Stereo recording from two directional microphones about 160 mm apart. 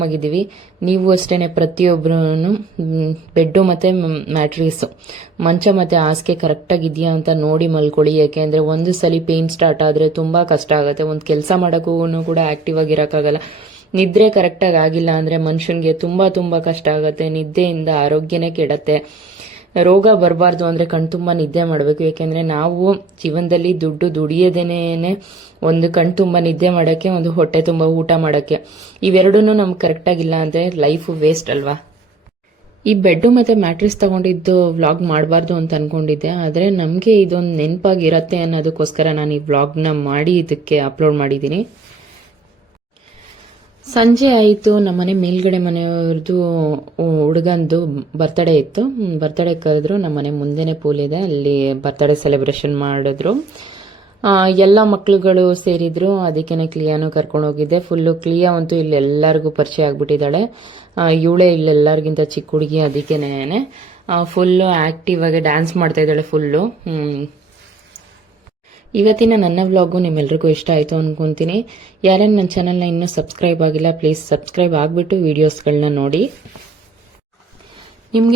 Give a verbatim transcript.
ಆಗಿದ್ದೀವಿ. ನೀವು ಅಷ್ಟೇನೆ ಪ್ರತಿಯೊಬ್ಬರೂ ಬೆಡ್ಡು ಮತ್ತು ಮ್ಯಾಟ್ರಿಸು ಮಂಚ ಮತ್ತು ಹಾಸಿಗೆ ಕರೆಕ್ಟಾಗಿದೆಯಾ ಅಂತ ನೋಡಿ ಮಲ್ಕೊಳ್ಳಿ. ಯಾಕೆಂದರೆ ಒಂದು ಸಲ ಪೇಯ್ನ್ ಸ್ಟಾರ್ಟ್ ಆದರೆ ತುಂಬ ಕಷ್ಟ ಆಗುತ್ತೆ. ಒಂದು ಕೆಲಸ ಮಾಡೋಕ್ಕೂ ಕೂಡ ಆ್ಯಕ್ಟಿವ್ ಆಗಿರೋಕ್ಕಾಗಲ್ಲ. ನಿದ್ರೆ ಕರೆಕ್ಟಾಗಿ ಆಗಿಲ್ಲ ಅಂದರೆ ಮನುಷ್ಯನಿಗೆ ತುಂಬ ತುಂಬ ಕಷ್ಟ ಆಗುತ್ತೆ. ನಿದ್ದೆಯಿಂದ ಆರೋಗ್ಯನೇ ಕೆಡುತ್ತೆ. ರೋಗ ಬರಬಾರ್ದು ಅಂದರೆ ಕಣ್ತುಂಬ ನಿದ್ದೆ ಮಾಡಬೇಕು. ಯಾಕೆಂದರೆ ನಾವು ಜೀವನದಲ್ಲಿ ದುಡ್ಡು ದುಡಿಯೋದೇನೇ ಒಂದು ಕಣ್ತುಂಬ ನಿದ್ದೆ ಮಾಡೋಕ್ಕೆ, ಒಂದು ಹೊಟ್ಟೆ ತುಂಬ ಊಟ ಮಾಡೋಕ್ಕೆ. ಇವೆರಡೂ ನಮ್ಗೆ ಕರೆಕ್ಟಾಗಿಲ್ಲ ಅಂದರೆ ಲೈಫು ವೇಸ್ಟ್ ಅಲ್ವಾ. ಈ ಬೆಡ್ಡು ಮತ್ತು ಮ್ಯಾಟ್ರಿಸ್ ತಗೊಂಡಿದ್ದು ವ್ಲಾಗ್ ಮಾಡಬಾರ್ದು ಅಂತ ಅನ್ಕೊಂಡಿದ್ದೆ. ಆದರೆ ನಮಗೆ ಇದೊಂದು ನೆನಪಾಗಿರತ್ತೆ ಅನ್ನೋದಕ್ಕೋಸ್ಕರ ನಾನು ಈ ವ್ಲಾಗ್ನ ಮಾಡಿ ಇದಕ್ಕೆ ಅಪ್ಲೋಡ್ ಮಾಡಿದ್ದೀನಿ. ಸಂಜೆ ಆಯಿತು. ನಮ್ಮನೆ ಮೇಲ್ಗಡೆ ಮನೆಯವ್ರದ್ದು ಹುಡುಗಂದು ಬರ್ತಡೇ ಇತ್ತು. ಬರ್ತಡೇ ಕರೆದ್ರು. ನಮ್ಮನೆ ಮುಂದೆನೇ ಪೂಲ್ ಇದೆ, ಅಲ್ಲಿ ಬರ್ತಡೇ ಸೆಲೆಬ್ರೇಷನ್ ಮಾಡಿದ್ರು. ಎಲ್ಲ ಮಕ್ಳುಗಳು ಸೇರಿದ್ರು. ಅದಕ್ಕೇನೆ ಕ್ಲಿಯಾನು ಕರ್ಕೊಂಡು ಹೋಗಿದ್ದೆ. ಫುಲ್ಲು ಕ್ಲಿಯಾ ಅಂತೂ ಇಲ್ಲಿ ಎಲ್ಲರಿಗೂ ಪರಿಚಯ ಆಗ್ಬಿಟ್ಟಿದ್ದಾಳೆ. ಇವಳೇ ಇಲ್ಲೆಲ್ಲರಿಗಿಂತ ಚಿಕ್ಕ ಹುಡುಗಿ. ಅದಕ್ಕೇನೆ ಫುಲ್ಲು ಆಕ್ಟಿವ್ ಆಗಿ ಡ್ಯಾನ್ಸ್ ಮಾಡ್ತಾ ಇದ್ದಾಳೆ ಫುಲ್ಲು. ಇವತ್ತಿನ ನನ್ನ ವ್ಲಾಗು ನಿಮ್ಮೆಲ್ರಿಗೂ ಇಷ್ಟ ಆಯಿತು ಅನ್ಕೊಂತೀನಿ. ಯಾರ್ಯಾರು ನನ್ನ ಚಾನಲ್ನ ಇನ್ನೂ ಸಬ್ಸ್ಕ್ರೈಬ್ ಆಗಿಲ್ಲ, ಪ್ಲೀಸ್ ಸಬ್ಸ್ಕ್ರೈಬ್ ಆಗಿಬಿಟ್ಟು ವೀಡಿಯೋಸ್ಗಳನ್ನ ನೋಡಿ. ನಿಮಗೆ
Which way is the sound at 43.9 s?
25° right (ahead or behind).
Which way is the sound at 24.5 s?
45° right (ahead or behind).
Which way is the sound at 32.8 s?
50° right (ahead or behind).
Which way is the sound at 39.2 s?
45° right (ahead or behind).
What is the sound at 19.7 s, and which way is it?
Speech, 40° right (ahead or behind).